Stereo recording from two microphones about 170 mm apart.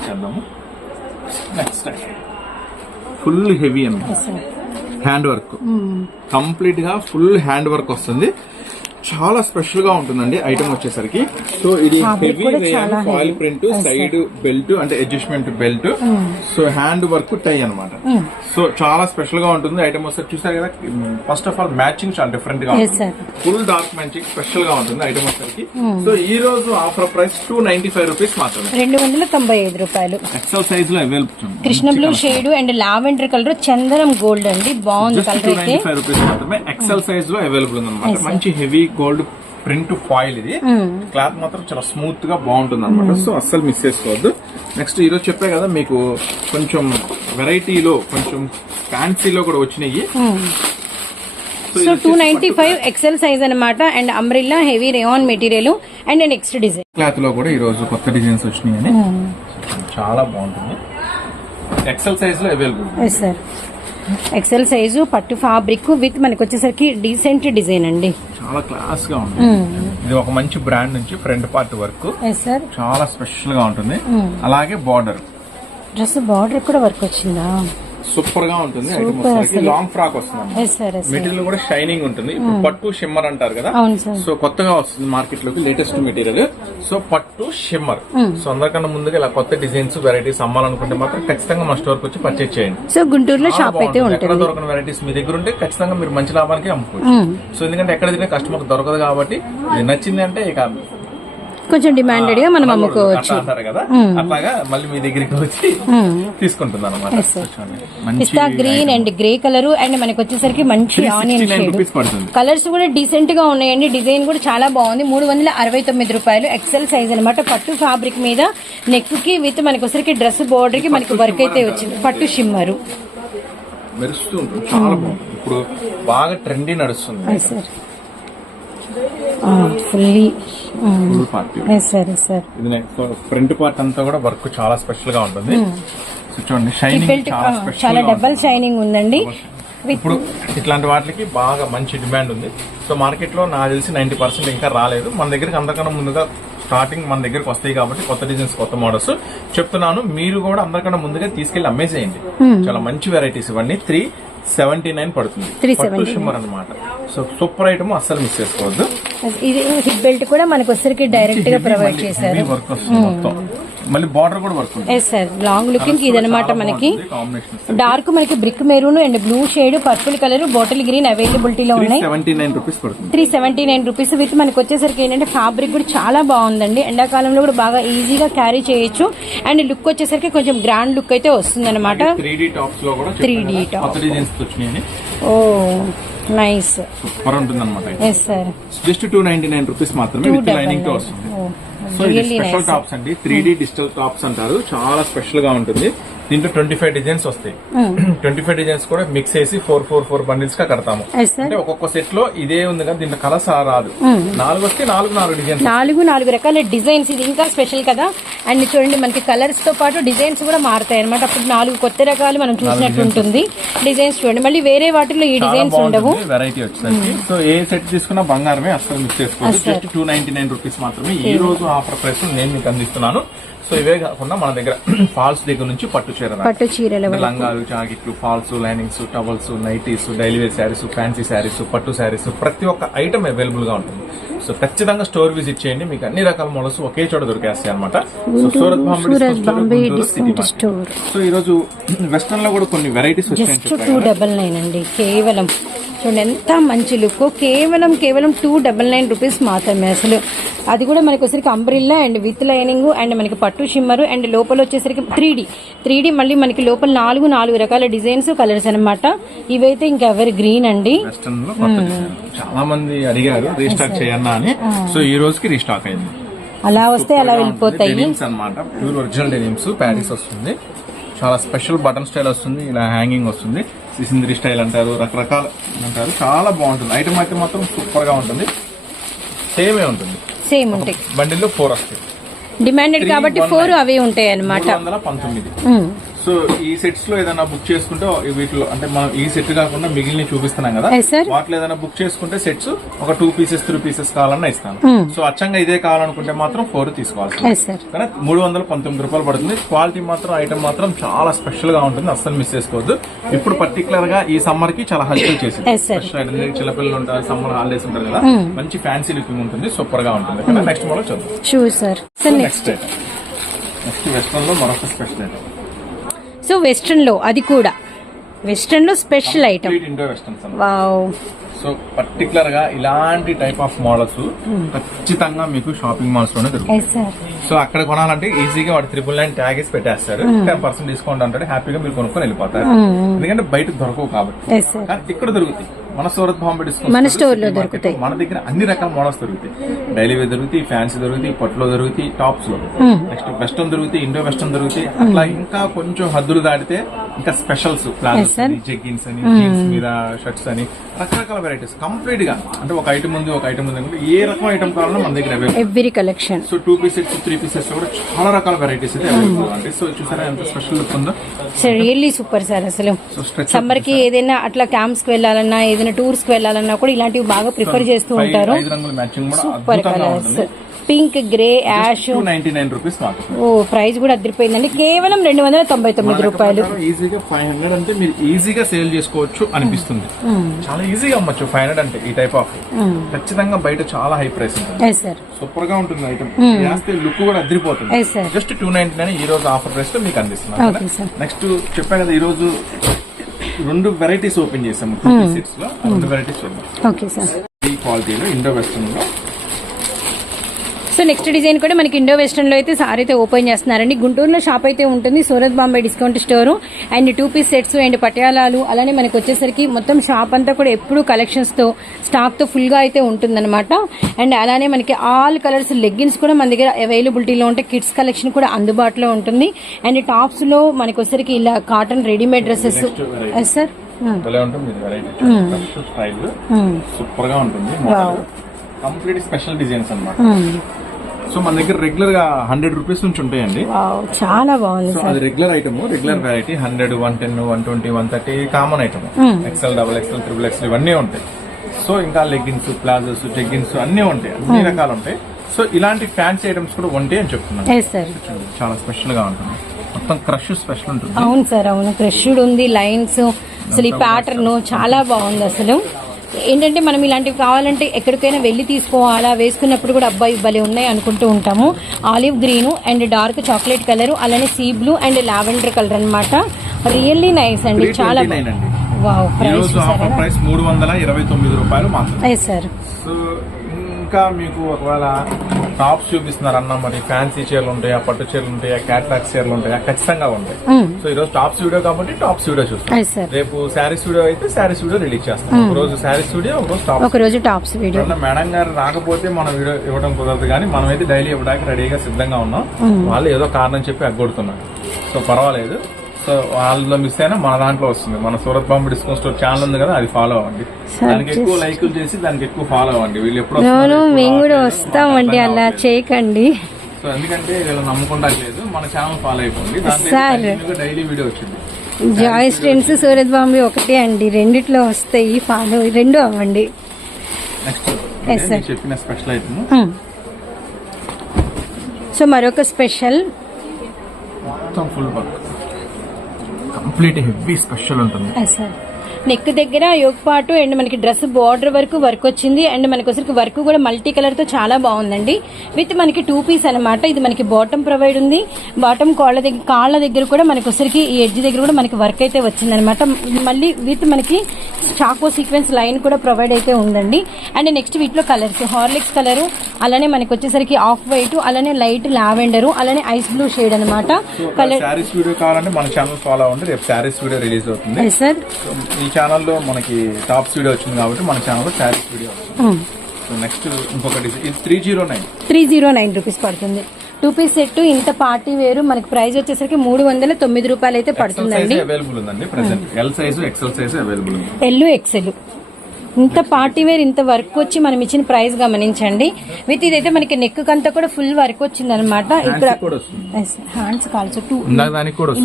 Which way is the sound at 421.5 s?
Centre (ahead or behind).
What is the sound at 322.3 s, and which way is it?
Speech, centre (ahead or behind).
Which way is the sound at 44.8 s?
5° right (ahead or behind).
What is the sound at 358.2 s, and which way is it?
A woman's voice, centre (ahead or behind).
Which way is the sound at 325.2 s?
5° right (ahead or behind).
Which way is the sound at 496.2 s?
10° right (ahead or behind).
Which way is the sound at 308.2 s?
Centre (ahead or behind).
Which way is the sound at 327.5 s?
10° right (ahead or behind).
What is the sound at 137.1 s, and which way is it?
A woman's voice, centre (ahead or behind).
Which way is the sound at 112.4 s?
5° right (ahead or behind).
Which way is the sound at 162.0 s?
Centre (ahead or behind).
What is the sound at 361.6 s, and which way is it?
A woman's voice, 5° right (ahead or behind).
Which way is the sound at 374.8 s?
15° right (ahead or behind).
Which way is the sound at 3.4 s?
5° right (ahead or behind).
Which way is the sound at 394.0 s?
Centre (ahead or behind).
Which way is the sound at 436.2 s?
Centre (ahead or behind).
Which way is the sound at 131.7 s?
15° right (ahead or behind).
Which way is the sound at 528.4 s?
Centre (ahead or behind).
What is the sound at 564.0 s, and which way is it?
A woman's voice, centre (ahead or behind).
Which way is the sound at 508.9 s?
Centre (ahead or behind).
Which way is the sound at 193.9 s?
20° right (ahead or behind).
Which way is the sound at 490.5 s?
10° right (ahead or behind).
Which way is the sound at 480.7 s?
Centre (ahead or behind).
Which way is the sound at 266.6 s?
20° right (ahead or behind).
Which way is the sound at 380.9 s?
Centre (ahead or behind).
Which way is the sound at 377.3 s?
30° left (ahead or behind).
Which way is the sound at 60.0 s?
10° right (ahead or behind).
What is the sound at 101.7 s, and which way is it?
Speech, centre (ahead or behind).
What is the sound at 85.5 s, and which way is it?
Speech, 30° left (ahead or behind).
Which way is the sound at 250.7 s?
15° right (ahead or behind).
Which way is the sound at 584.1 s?
Centre (ahead or behind).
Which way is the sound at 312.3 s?
10° right (ahead or behind).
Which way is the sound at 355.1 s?
Centre (ahead or behind).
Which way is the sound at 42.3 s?
5° left (ahead or behind).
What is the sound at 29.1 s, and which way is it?
A woman's voice, 10° right (ahead or behind).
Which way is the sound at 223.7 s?
10° right (ahead or behind).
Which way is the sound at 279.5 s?
5° right (ahead or behind).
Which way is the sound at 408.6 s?
25° right (ahead or behind).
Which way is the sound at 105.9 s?
Centre (ahead or behind).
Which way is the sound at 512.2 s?
Centre (ahead or behind).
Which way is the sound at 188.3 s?
5° right (ahead or behind).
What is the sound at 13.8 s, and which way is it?
A man's voice, 35° left (ahead or behind).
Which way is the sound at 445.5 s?
5° right (ahead or behind).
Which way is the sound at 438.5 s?
Centre (ahead or behind).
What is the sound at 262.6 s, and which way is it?
A woman's voice, 10° right (ahead or behind).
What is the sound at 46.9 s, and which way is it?
Speech, 10° right (ahead or behind).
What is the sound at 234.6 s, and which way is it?
Speech, centre (ahead or behind).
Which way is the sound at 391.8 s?
10° right (ahead or behind).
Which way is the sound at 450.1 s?
10° right (ahead or behind).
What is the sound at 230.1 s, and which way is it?
Speech, centre (ahead or behind).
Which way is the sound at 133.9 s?
Centre (ahead or behind).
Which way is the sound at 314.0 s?
10° right (ahead or behind).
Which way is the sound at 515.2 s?
5° left (ahead or behind).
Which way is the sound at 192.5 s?
15° right (ahead or behind).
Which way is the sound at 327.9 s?
Centre (ahead or behind).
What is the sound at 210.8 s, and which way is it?
Speech, 10° right (ahead or behind).